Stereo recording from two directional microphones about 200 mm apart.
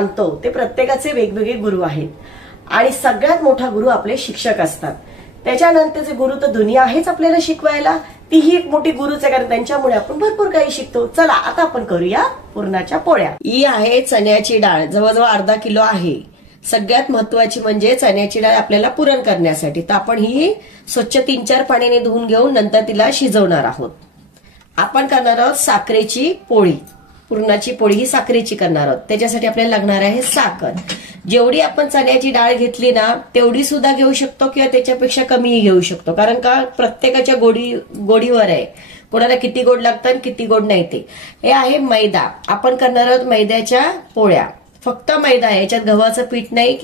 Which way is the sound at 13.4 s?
35° left (ahead or behind).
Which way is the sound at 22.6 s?
40° left (ahead or behind).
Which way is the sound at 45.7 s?
40° left (ahead or behind).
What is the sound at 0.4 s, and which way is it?
A woman's voice, centre (ahead or behind).